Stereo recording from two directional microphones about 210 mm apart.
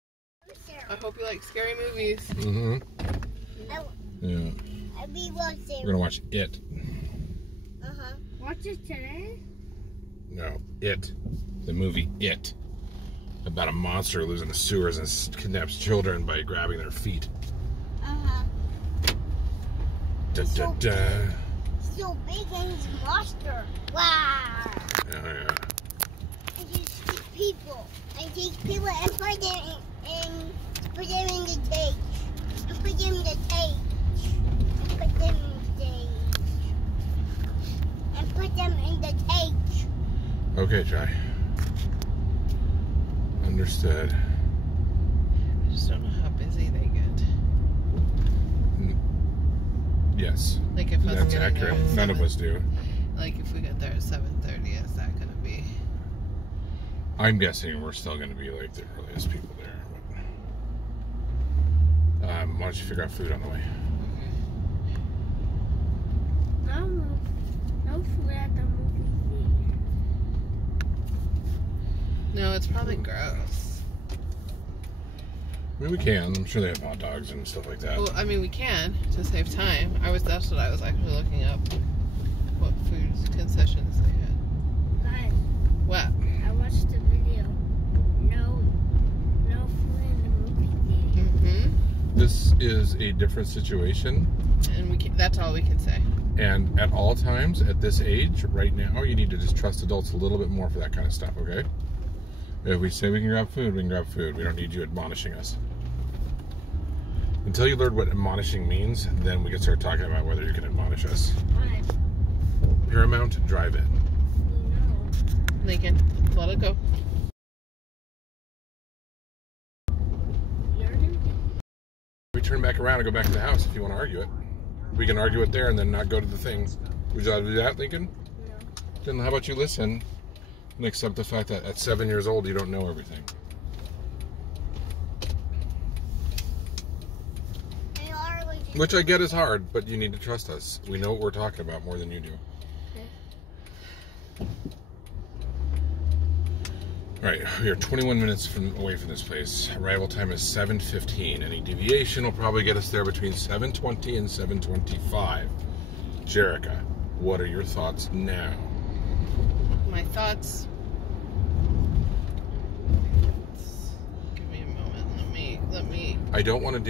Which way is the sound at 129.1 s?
25° left (ahead or behind).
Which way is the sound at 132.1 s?
15° left (ahead or behind).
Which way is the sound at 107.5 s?
15° left (ahead or behind).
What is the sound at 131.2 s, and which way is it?
Speech, 25° left (ahead or behind).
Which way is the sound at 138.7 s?
15° left (ahead or behind).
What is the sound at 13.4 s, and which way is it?
Speech, 25° left (ahead or behind).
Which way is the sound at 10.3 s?
15° left (ahead or behind).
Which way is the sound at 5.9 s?
30° left (ahead or behind).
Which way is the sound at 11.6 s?
30° left (ahead or behind).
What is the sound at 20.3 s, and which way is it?
Speech, 15° left (ahead or behind).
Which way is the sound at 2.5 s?
25° left (ahead or behind).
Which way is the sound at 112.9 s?
20° left (ahead or behind).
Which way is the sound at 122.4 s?
20° left (ahead or behind).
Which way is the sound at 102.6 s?
20° left (ahead or behind).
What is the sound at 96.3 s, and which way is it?
Speech, 20° left (ahead or behind).